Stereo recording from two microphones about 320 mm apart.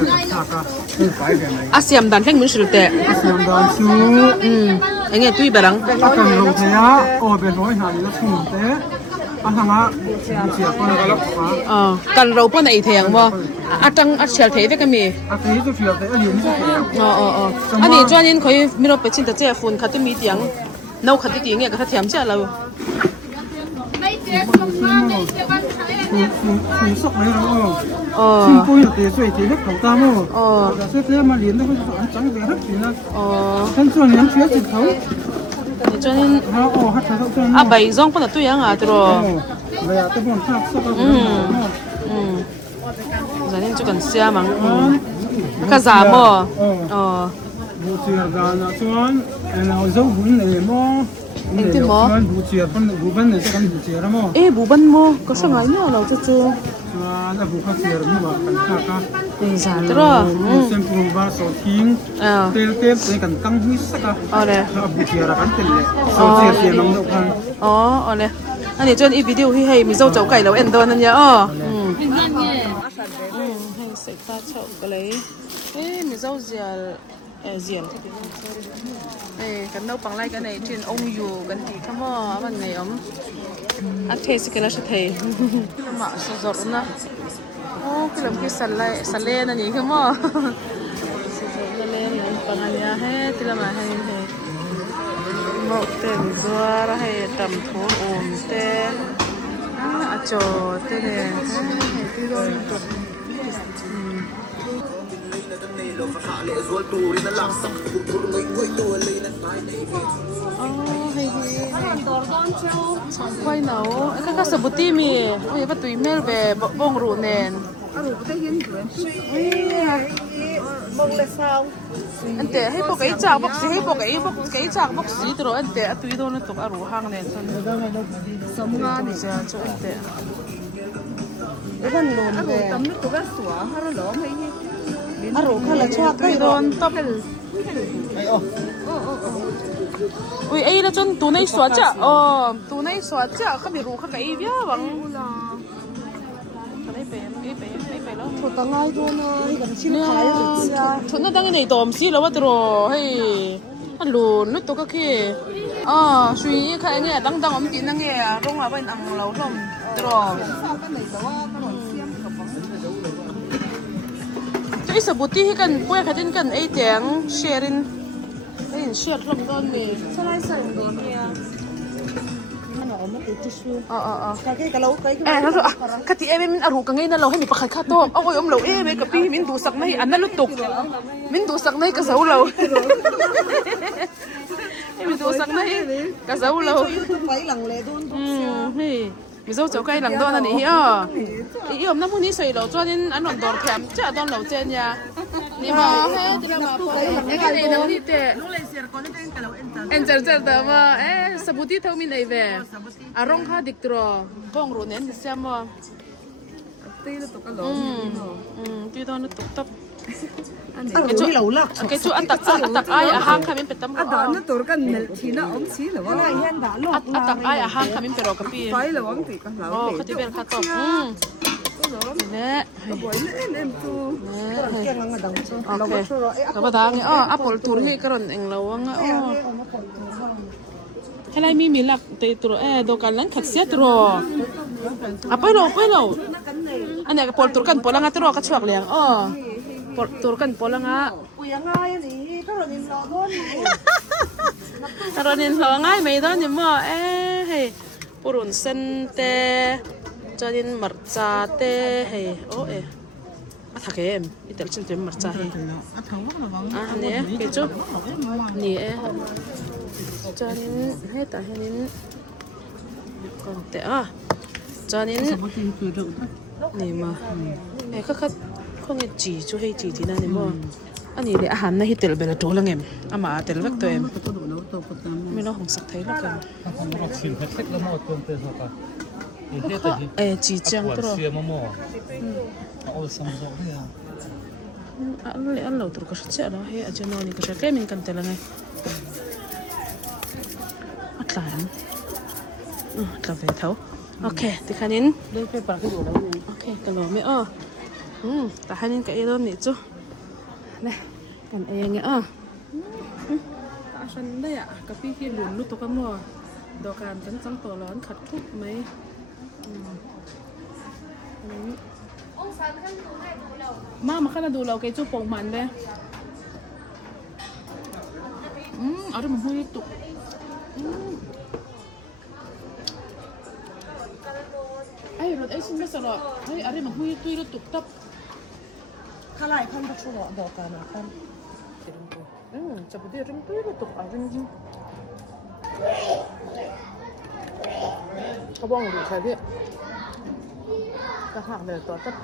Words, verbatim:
Asyam dan feng münschelte. Asyam dan su. Hmm. Enge tui berang. Akan rotea. Oh, beroi na ni thungte. Ahanga. Sia pon galak pa. Ah, kan ro pon ai theng mo. Atang atchel thei ve kami. Atei tu fial te ali ni. Oh oh oh. Ani chuanin khoi miro pechin ta che phone khatu mi tiang. Nau khati ti nge ka thiam cha lo. Phun sốc này rồi. Ờ. Phun bôi là để soi thì hết khẩu ta mà. Ờ. Là soi thế mà liền nó có ăn trắng về hết thì nó. Ờ. Thân cho nên phía trên khẩu. Cho nên. Ờ, hết khẩu cho nên. À bảy rong cũng là tôi ăn à, rồi. Vậy à, tôi muốn thắp sốc à. Ừ. Ừ. Giờ nên chỉ cần xe mà. Cái giá mà. Ờ. Bố chia ra là chuan, nào dấu vun này mà. Anh tin mo? Bố chia phân bố phân này sẽ cần bố chia ra mà. Ê bố phân mo, có sao ngay nhở đâu cho chú? À, là bố phân chia ra mà cần khác à. Ê giá thế rồi. Bố xem bố ba số thiên. À. Tê tê tê cần căng huy sắc à. Ờ đấy. Là bố chia ra cần tiền lệ. Số chia chia nông độ phân. Ờ, ờ đấy. Anh ấy cho anh video hi hay mình dâu cháu cày lâu end đơn anh nhớ. Ờ. Ừ. Ừ, hay sẽ ta chậu cái lấy. Ê mình dâu dìa diện ê cái nấu bằng lai cái này trên ông dù cái gì không mà bạn này ấm ăn thế cái là sẽ thấy mà sốt giọt luôn á ô cái làm cái sắn lại sắn lên là gì không mà sốt giọt lên lên bằng anh hết thì là mà hay hay một tên doa ra hay tầm thốn ôm tên à cho tên này hay cái đó oh hay hay quay nấu cái cái sập bút mi ôi cái tụi mail về bông rượu nền bông là sao anh tệ hay bọc cái chảo bọc xí hay bọc cái bọc cái chảo bọc xí rồi anh tệ tụi đó nó tục ăn rượu hang nền sống ngon thì giờ cho anh tệ cái phần lồn về tấm nước của các sủa hay là lỗ hay à rủ khá là chắc cái đòn tóc ui ấy là chân tủ này xóa chả ờ tủ này xóa chả không bị rủ khá cái bia bằng cái bé cái bé cái bé đó thôi tao ngay thôi này cái chín thái rồi thôi nó đang cái này tòm xí là bắt rồi hay ăn lùn nước tao cái kia ờ suy cái nghe đang đang ấm chín đang nghe trong là bên ăn lâu rồi rồi cái sập bút thì cần quay cái tên cần ấy tiếng sharing ấy share làm con mì sao lại sai một cái kia nó ở mất cái tissue ờ ờ ờ cái cái lâu cái cái nó cái tí em mình ăn cái ngay nó lâu hay mình phải khát to ôi ông lâu em cái pi mình đủ sắc này ăn nó lút tục mình đủ sắc này cái xấu lâu Mình đồ sáng nay cả dấu lâu. Mình dấu chỗ cây lằng đòn là nỉ à. Ý hôm nay muốn đi sấy lẩu cho nên ăn đòn đòn kém chắc đòn lẩu trên nha. Nỉ mà hết thì là mà cái này nó đi tệ. Em chờ chờ đợi mà, eh, sabuti thâu mình này về. À rong ha địch rồi, con rồi nên xem mà. Tuy nó tụt cái lỗ. Ừ, tuy đó nó tụt tấp. Cái chỗ lẩu lắc. Cái chỗ ăn tắc ăn tắc ai à hang kami betam. À đó nó tụt cái nền thì nó ống xí là vậy. Ăn tắc ai à hang kami pero kapi. Phải là ống thì cái lẩu. Oh, cái bên khát tóc. Ừ. Nè. Okay. Các bạn nghe, oh, apple tour hi karon eng lawang oh. Helai mi milak te tro eh do kalan khatsia tro. Apai lo, apai lo. Ane ka pol tur kan polanga tro ka chuak leng oh. Pol tur kan polanga. Puya ngai ni karon in lo don ni. Karon in lo ngai mai don ni mo eh hey. Purun sen te cho nên mật trà tê hay ô ê à thằng em ít tiền trên tuyến mật trà hay à nè cái chút nè cho nên hết tại nên còn tệ à cho nên nè mà em khắc khắc không nghe chỉ cho hay chỉ thì nào nè mà anh nè để ăn này hết tiền là trốn lăng em à mà tiền vắt tụi em mình nó không sạch thấy lắm cả 에 지장 들어. 알레 알로 들어 가셨지 않아? 해 아저노니 가셔 게임 간텔랑에. 아ట్లా는. 응, 카페 타오. 오케이, 디카닌. 오케이, kalome 어. 음, tahanin ka iron nito. Ne, kan ayang 어. 음. Tasan da ya, kapi hi lun lu to ka mo. Dokan kan sang to lon khat thuk mai. Má mà khá là đủ lâu cái chỗ bông mặn đây. Ừm, ở đây mà hơi tục. Ai rồi ấy xin biết sao rồi. Ấy ở đây mà hơi tuy nó tục tấp. Khá lại khăn bắt số gọn đỏ cả mà khăn. Ừm, chả có điều trong tuy nó tục ở bên kia. Có bông được sai thế. Các hàng này to tất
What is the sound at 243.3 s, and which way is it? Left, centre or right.
Speech, centre.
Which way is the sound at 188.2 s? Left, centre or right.
Centre.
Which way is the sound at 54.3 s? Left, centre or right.
Centre.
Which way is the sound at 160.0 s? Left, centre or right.
Centre.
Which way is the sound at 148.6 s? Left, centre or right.
Centre.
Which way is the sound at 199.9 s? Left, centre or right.
Left.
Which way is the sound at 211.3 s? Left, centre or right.
Left.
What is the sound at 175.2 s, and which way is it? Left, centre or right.
A woman's voice, centre.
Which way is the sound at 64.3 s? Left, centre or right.
Centre.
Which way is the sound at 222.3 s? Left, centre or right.
Centre.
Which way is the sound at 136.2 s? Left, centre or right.
Centre.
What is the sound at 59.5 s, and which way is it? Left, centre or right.
Speech, centre.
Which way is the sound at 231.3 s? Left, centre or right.
Centre.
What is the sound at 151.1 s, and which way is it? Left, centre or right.
Speech, left.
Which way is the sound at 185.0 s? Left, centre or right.
Centre.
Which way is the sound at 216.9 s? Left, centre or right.
Centre.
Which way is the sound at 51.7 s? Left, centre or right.
Centre.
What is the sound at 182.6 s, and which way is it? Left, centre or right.
Snicker, centre.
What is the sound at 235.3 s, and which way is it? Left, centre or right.
A woman's voice, centre.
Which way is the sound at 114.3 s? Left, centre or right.
Centre.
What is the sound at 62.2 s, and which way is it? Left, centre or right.
Speech, centre.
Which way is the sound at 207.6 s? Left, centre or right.
Centre.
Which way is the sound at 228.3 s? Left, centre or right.
Centre.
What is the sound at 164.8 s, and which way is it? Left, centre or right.
A woman's voice, centre.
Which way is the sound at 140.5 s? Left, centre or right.
Centre.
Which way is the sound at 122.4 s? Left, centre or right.
Centre.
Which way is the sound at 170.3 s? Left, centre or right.
Centre.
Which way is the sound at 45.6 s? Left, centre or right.
Centre.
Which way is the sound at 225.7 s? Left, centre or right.
Centre.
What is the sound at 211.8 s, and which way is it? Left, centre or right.
A woman's voice, centre.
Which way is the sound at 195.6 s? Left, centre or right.
Centre.